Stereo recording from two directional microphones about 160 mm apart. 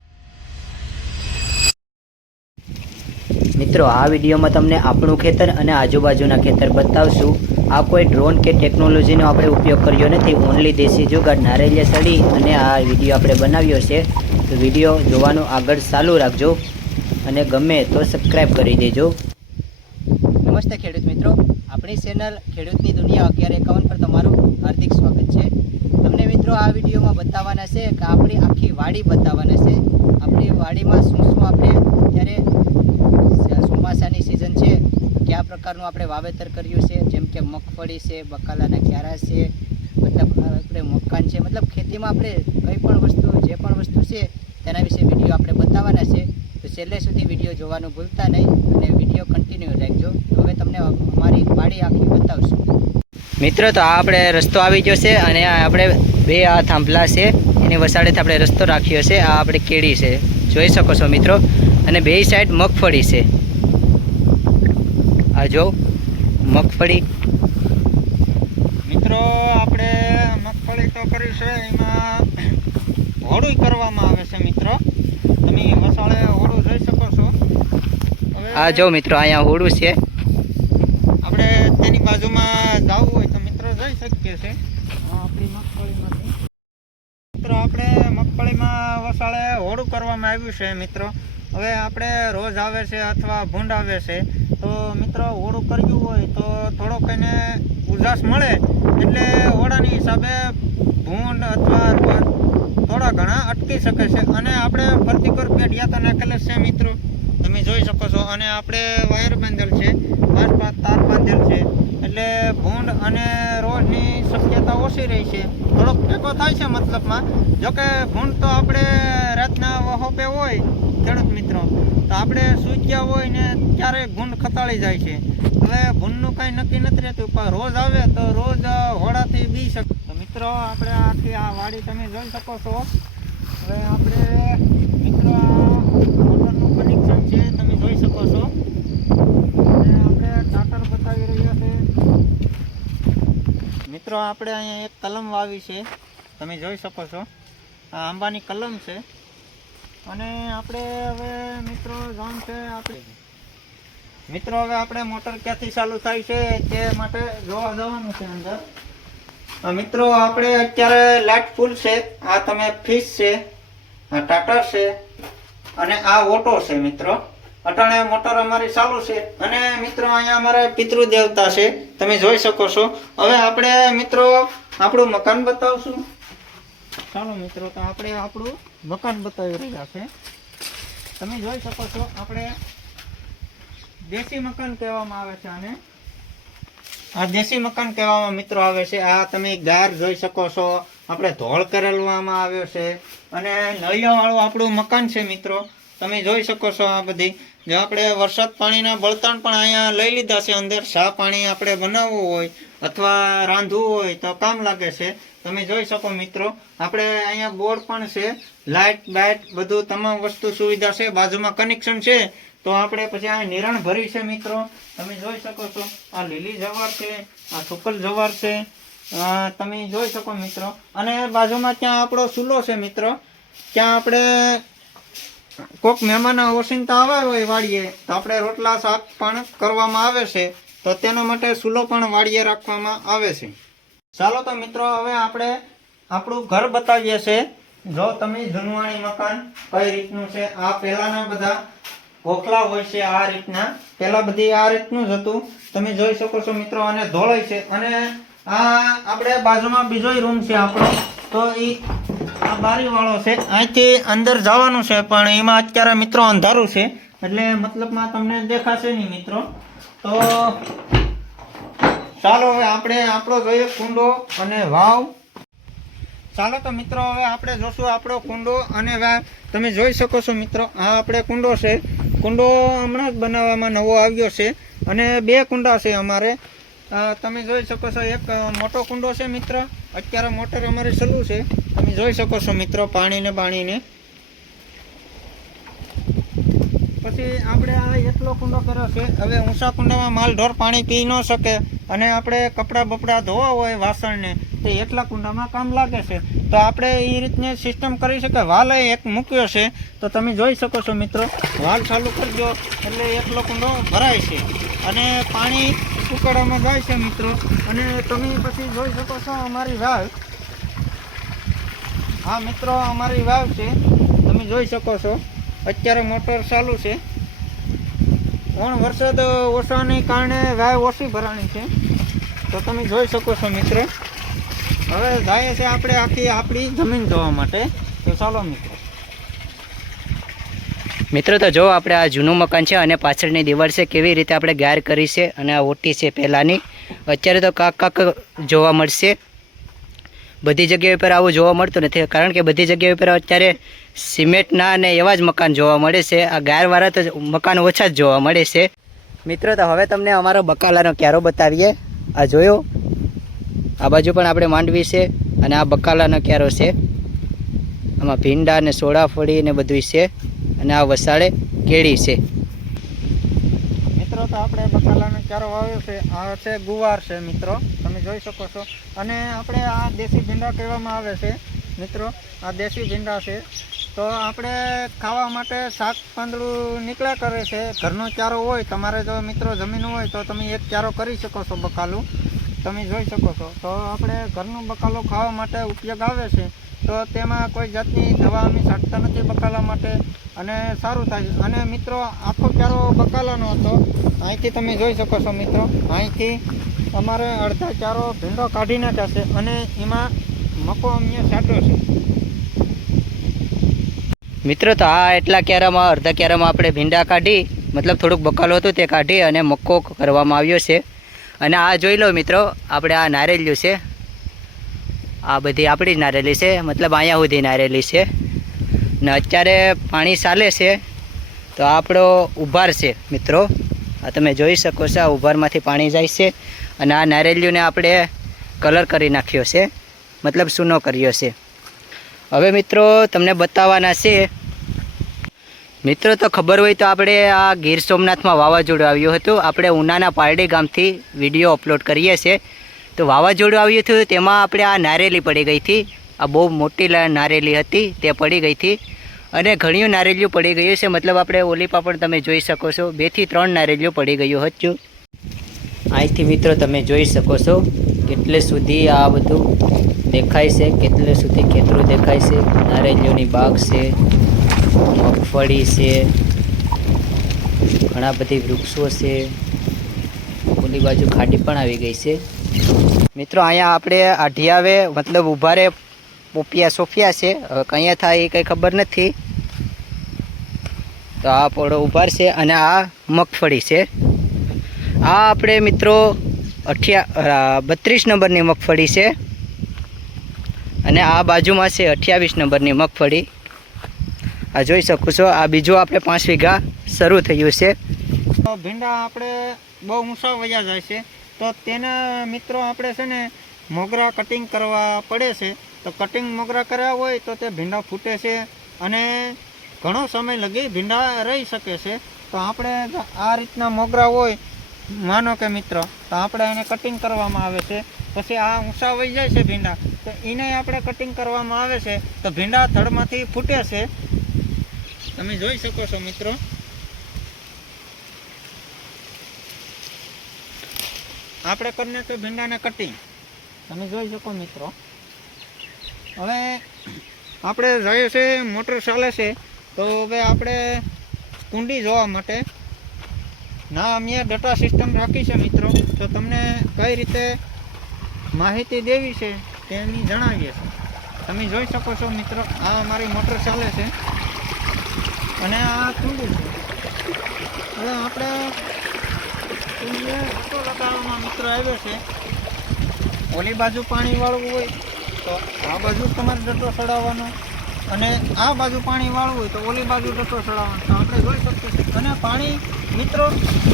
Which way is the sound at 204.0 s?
50° right (ahead or behind).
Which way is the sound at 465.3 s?
5° right (ahead or behind).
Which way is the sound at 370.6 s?
5° right (ahead or behind).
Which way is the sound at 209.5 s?
35° right (ahead or behind).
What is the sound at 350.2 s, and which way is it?
Speech, 35° right (ahead or behind).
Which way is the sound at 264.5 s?
50° right (ahead or behind).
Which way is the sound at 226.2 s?
25° left (ahead or behind).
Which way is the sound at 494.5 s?
15° right (ahead or behind).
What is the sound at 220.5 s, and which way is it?
Speech, 10° left (ahead or behind).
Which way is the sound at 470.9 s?
Centre (ahead or behind).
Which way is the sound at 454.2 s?
10° right (ahead or behind).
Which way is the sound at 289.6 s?
50° right (ahead or behind).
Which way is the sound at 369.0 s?
20° right (ahead or behind).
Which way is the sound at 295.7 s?
45° right (ahead or behind).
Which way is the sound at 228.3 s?
15° right (ahead or behind).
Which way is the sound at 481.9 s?
40° right (ahead or behind).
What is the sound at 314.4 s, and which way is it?
Speech, 45° left (ahead or behind).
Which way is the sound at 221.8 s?
45° left (ahead or behind).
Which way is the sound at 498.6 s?
45° right (ahead or behind).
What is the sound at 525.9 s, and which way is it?
Speech, 90° right.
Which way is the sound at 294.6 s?
25° right (ahead or behind).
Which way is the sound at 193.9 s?
85° right.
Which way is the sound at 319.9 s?
10° right (ahead or behind).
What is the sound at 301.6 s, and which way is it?
Speech, 30° right (ahead or behind).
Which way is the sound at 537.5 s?
55° right (ahead or behind).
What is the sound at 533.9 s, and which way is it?
Speech, 20° right (ahead or behind).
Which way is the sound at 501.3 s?
55° right (ahead or behind).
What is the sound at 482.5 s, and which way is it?
Speech, 25° right (ahead or behind).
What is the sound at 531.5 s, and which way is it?
Speech, 60° right (ahead or behind).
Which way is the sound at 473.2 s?
15° right (ahead or behind).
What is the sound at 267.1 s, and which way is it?
Speech, 45° right (ahead or behind).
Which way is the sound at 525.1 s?
90° right.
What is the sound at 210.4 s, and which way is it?
Speech, 90° right.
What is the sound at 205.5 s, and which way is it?
Speech, 90° right.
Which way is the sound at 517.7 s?
50° right (ahead or behind).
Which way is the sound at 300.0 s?
20° right (ahead or behind).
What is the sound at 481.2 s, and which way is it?
Speech, 25° right (ahead or behind).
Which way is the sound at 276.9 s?
90° right.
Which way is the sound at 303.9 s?
50° right (ahead or behind).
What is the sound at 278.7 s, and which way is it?
Speech, 60° right (ahead or behind).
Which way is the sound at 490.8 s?
Centre (ahead or behind).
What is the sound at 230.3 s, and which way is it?
Speech, 45° right (ahead or behind).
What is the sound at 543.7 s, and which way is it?
Speech, 75° right (ahead or behind).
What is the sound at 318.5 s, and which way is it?
Speech, 45° left (ahead or behind).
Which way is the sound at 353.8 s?
10° left (ahead or behind).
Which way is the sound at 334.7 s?
5° right (ahead or behind).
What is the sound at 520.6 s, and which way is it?
Speech, 50° right (ahead or behind).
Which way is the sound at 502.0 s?
55° right (ahead or behind).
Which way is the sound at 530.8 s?
50° right (ahead or behind).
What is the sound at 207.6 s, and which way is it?
Speech, 15° right (ahead or behind).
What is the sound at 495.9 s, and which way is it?
Speech, 10° left (ahead or behind).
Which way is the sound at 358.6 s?
Centre (ahead or behind).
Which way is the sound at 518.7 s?
80° right.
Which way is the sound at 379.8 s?
10° right (ahead or behind).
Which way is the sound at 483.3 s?
5° right (ahead or behind).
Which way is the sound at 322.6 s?
25° right (ahead or behind).